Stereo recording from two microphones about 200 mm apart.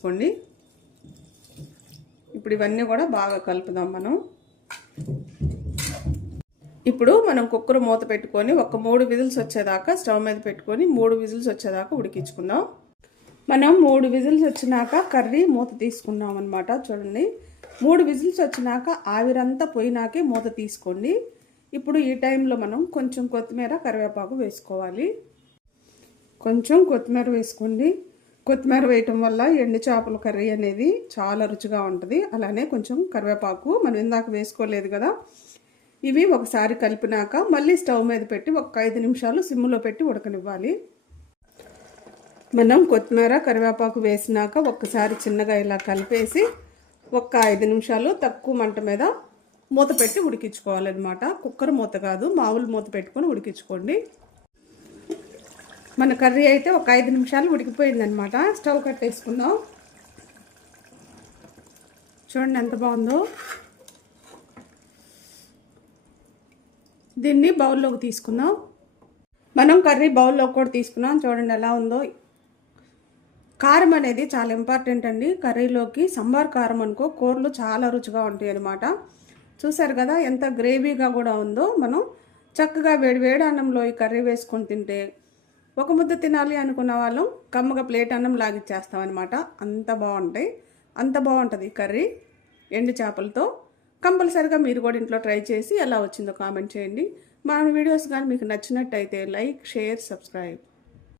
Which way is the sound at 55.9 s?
55° left (ahead or behind).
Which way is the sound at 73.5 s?
55° left (ahead or behind).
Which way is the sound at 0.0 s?
50° left (ahead or behind).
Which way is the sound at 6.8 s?
50° left (ahead or behind).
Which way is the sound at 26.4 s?
45° left (ahead or behind).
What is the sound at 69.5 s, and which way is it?
A woman's voice, 50° left (ahead or behind).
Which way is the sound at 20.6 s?
45° left (ahead or behind).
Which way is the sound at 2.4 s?
55° left (ahead or behind).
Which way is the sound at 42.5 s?
45° left (ahead or behind).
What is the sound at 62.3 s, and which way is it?
A woman's voice, 55° left (ahead or behind).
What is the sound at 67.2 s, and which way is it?
A woman's voice, 55° left (ahead or behind).